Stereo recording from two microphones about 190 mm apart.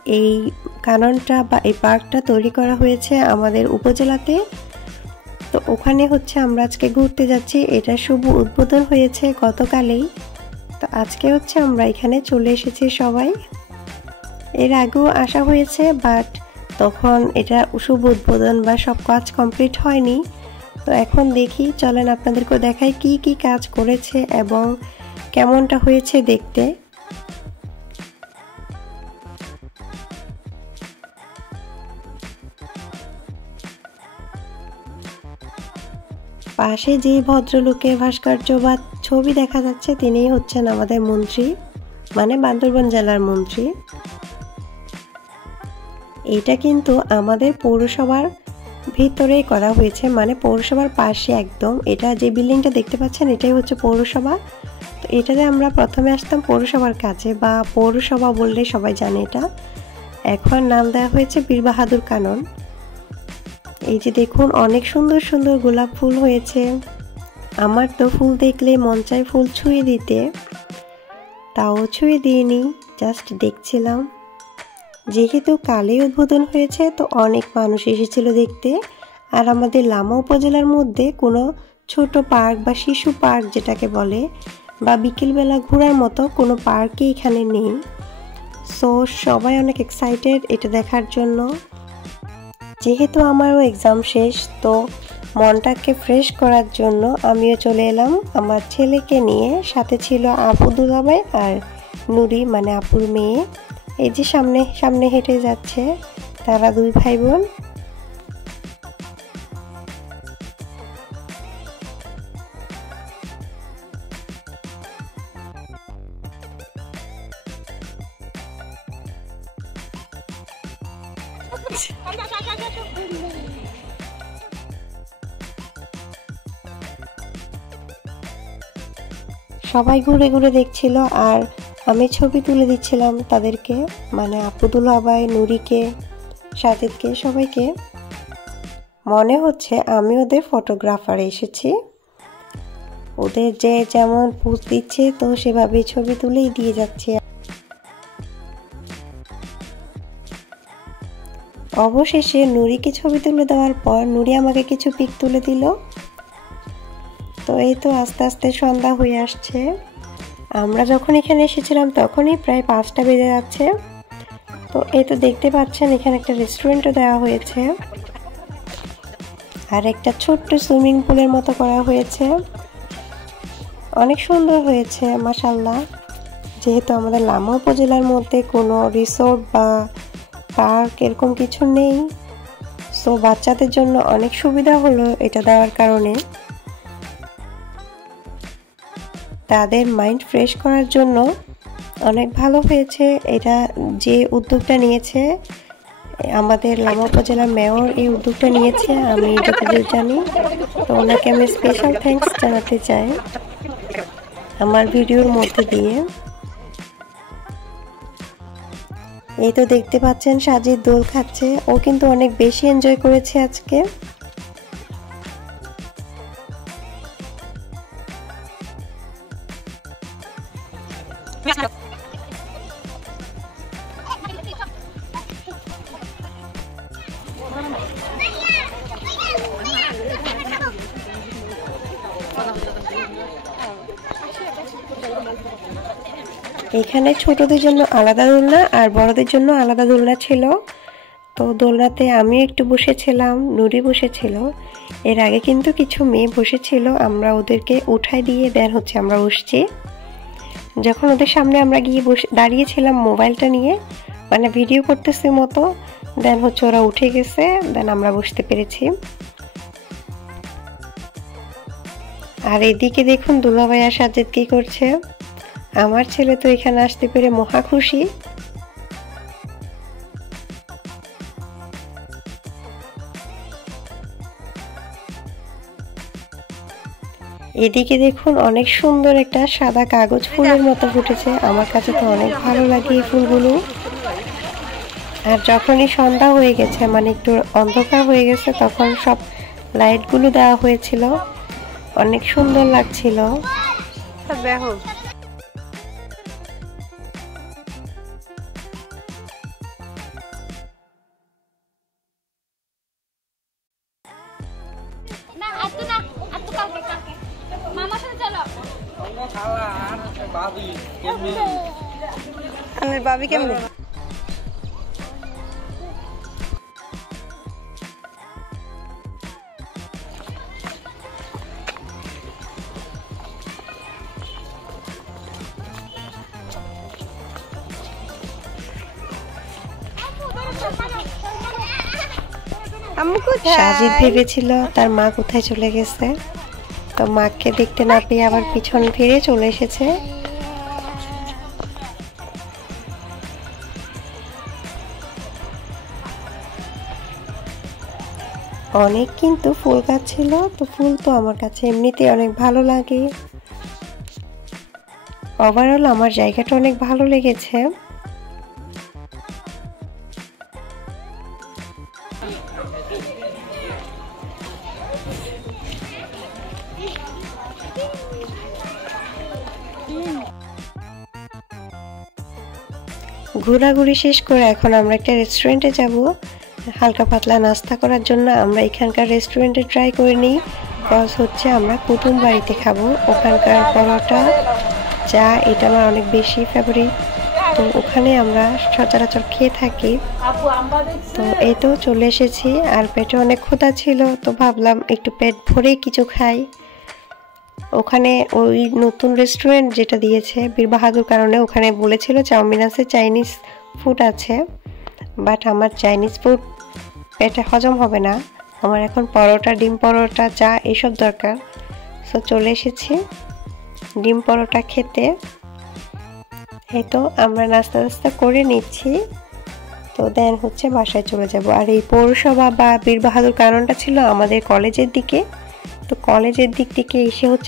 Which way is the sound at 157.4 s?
30° left (ahead or behind).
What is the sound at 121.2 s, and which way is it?
Speech, centre (ahead or behind).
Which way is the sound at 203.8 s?
Centre (ahead or behind).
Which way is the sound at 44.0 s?
Centre (ahead or behind).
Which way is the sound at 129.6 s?
40° left (ahead or behind).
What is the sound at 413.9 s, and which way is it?
Speech, 35° left (ahead or behind).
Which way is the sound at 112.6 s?
Centre (ahead or behind).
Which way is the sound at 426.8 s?
35° left (ahead or behind).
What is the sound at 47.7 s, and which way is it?
Speech, 30° left (ahead or behind).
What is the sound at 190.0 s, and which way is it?
Speech, 45° left (ahead or behind).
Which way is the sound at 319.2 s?
Centre (ahead or behind).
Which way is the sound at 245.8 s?
40° left (ahead or behind).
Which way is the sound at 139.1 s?
30° left (ahead or behind).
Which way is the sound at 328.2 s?
Centre (ahead or behind).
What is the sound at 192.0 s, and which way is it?
Speech, 45° left (ahead or behind).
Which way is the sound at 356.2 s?
35° left (ahead or behind).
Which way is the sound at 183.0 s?
35° left (ahead or behind).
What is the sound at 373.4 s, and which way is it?
Speech, 35° left (ahead or behind).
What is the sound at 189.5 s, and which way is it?
Speech, 45° left (ahead or behind).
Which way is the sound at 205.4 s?
Centre (ahead or behind).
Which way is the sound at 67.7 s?
40° left (ahead or behind).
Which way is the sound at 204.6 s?
40° left (ahead or behind).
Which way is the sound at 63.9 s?
35° left (ahead or behind).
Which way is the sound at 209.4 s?
45° left (ahead or behind).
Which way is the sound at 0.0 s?
45° left (ahead or behind).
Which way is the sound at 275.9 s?
Centre (ahead or behind).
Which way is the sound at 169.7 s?
40° left (ahead or behind).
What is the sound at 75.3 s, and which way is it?
Speech, 35° left (ahead or behind).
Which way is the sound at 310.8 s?
Centre (ahead or behind).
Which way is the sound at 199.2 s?
Centre (ahead or behind).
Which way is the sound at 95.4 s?
45° left (ahead or behind).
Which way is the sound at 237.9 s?
45° left (ahead or behind).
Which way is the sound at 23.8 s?
40° left (ahead or behind).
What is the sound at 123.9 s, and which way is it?
Music, centre (ahead or behind).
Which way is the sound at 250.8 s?
35° left (ahead or behind).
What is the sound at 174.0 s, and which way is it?
Speech, 35° left (ahead or behind).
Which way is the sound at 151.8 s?
35° left (ahead or behind).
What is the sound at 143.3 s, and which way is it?
A woman's voice, 30° left (ahead or behind).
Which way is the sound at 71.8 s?
35° left (ahead or behind).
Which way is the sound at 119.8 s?
Centre (ahead or behind).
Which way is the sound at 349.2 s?
35° left (ahead or behind).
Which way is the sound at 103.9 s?
40° left (ahead or behind).